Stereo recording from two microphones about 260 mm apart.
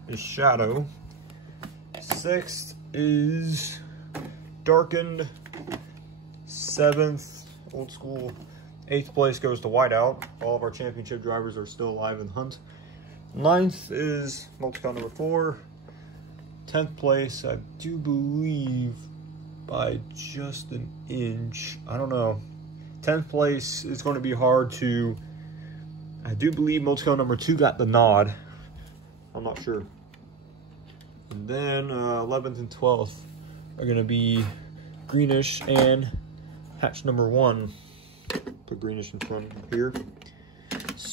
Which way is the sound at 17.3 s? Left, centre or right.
Centre.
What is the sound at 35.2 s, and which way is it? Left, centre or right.
Speech, right.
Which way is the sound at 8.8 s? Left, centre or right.
Centre.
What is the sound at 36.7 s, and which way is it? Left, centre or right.
Speech, centre.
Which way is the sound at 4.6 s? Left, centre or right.
Centre.